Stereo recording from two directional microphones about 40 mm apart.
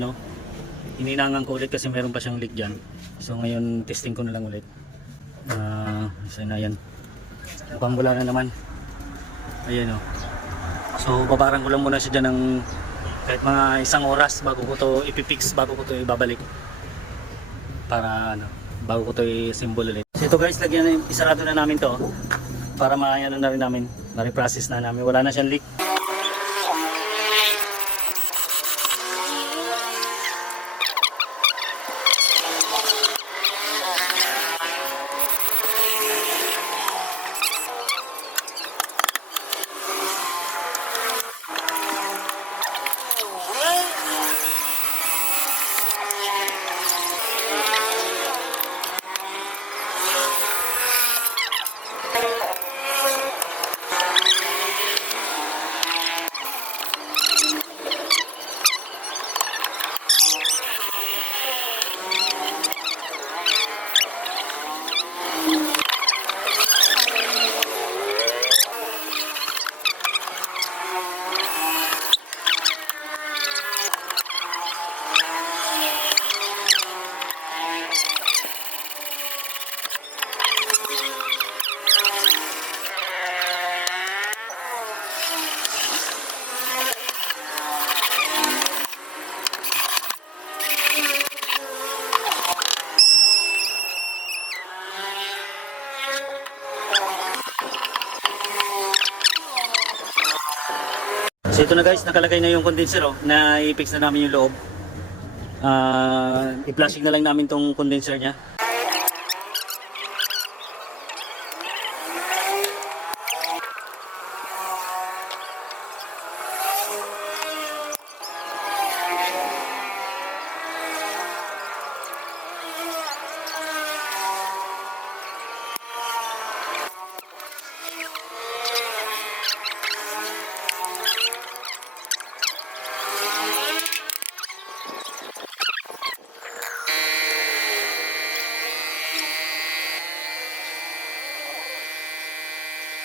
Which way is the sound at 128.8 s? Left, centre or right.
Left.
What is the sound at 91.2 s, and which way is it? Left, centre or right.
Insect, centre.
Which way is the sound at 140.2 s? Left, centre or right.
Right.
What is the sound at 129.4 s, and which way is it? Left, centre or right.
Mouse, centre.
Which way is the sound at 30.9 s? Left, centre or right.
Left.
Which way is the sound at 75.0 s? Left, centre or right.
Centre.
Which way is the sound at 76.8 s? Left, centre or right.
Left.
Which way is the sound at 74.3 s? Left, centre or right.
Left.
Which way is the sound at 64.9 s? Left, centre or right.
Left.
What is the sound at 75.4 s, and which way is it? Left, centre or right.
Rodents, left.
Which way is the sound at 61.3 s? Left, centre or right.
Left.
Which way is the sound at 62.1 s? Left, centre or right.
Centre.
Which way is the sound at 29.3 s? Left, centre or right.
Left.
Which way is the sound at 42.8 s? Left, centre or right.
Centre.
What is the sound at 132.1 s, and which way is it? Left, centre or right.
Mouse, left.